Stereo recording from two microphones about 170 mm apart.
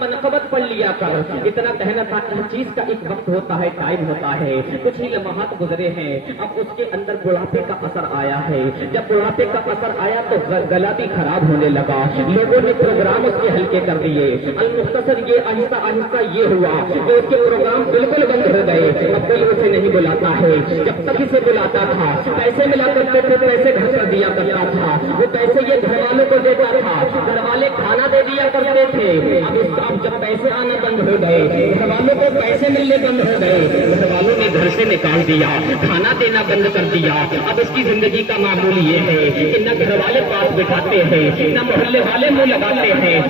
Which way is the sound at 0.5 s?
35° right (ahead or behind).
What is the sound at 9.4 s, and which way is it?
Speech, 35° right (ahead or behind).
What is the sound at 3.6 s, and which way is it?
Speech, 35° right (ahead or behind).